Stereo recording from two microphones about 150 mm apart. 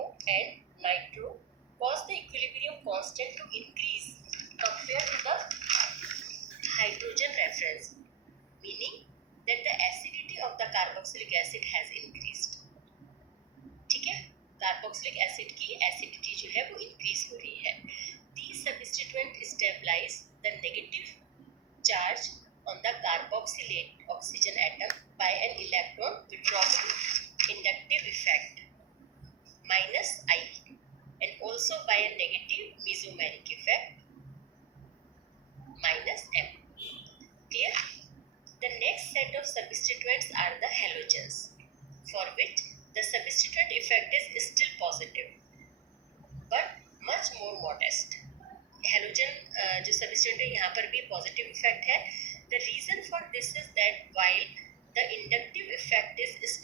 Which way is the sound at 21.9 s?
45° right (ahead or behind).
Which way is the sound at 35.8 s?
45° right (ahead or behind).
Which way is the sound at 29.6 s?
45° right (ahead or behind).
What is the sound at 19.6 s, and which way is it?
A woman's voice, 50° right (ahead or behind).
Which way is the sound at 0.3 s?
40° right (ahead or behind).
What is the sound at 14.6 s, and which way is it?
A woman's voice, 45° right (ahead or behind).